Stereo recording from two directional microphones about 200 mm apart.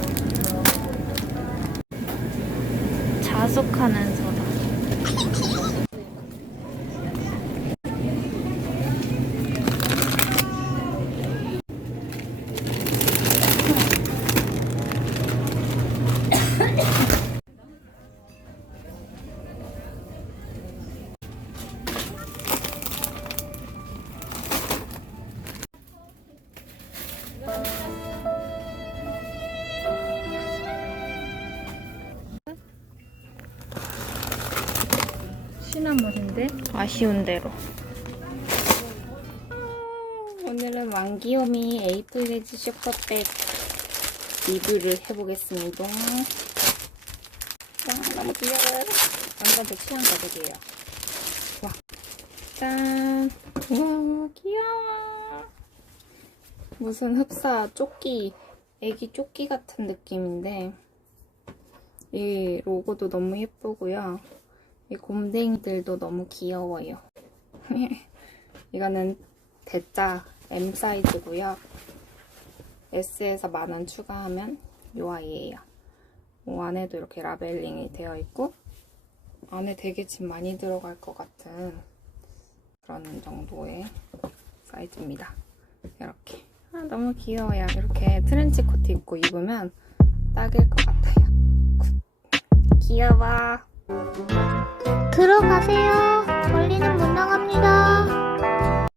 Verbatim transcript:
자숙하는 소다. 시나몬인데 아쉬운 대로. 오늘은 왕귀요미 에이플레지 슈퍼백 리뷰를 해보겠습니다. 와, 너무 귀여워요. 완전 제 취향 가격이에요. 와, 짠. 우와, 귀여워. 무슨 흡사 조끼, 애기 조끼 같은 느낌인데 이 로고도 너무 예쁘고요. 이 곰댕이들도 너무 귀여워요. 이거는 대짜 엠 사이즈고요. S에서 만 원 추가하면 이 아이예요. 뭐 안에도 이렇게 라벨링이 되어 있고 안에 되게 짐 많이 들어갈 것 같은 그런 정도의 사이즈입니다. 이렇게. 아, 너무 귀여워요. 이렇게 트렌치 코트 입고 입으면 딱일 것 같아요. 귀여워. 들어가세요. 원리는 못 나갑니다.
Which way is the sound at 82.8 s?
10° left (ahead or behind).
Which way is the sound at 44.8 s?
25° left (ahead or behind).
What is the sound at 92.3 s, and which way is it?
Music, centre (ahead or behind).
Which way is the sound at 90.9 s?
15° left (ahead or behind).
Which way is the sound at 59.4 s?
25° left (ahead or behind).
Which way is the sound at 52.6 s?
35° left (ahead or behind).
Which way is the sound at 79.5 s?
35° left (ahead or behind).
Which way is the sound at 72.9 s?
25° left (ahead or behind).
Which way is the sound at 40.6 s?
30° left (ahead or behind).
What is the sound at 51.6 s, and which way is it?
Speech, 30° left (ahead or behind).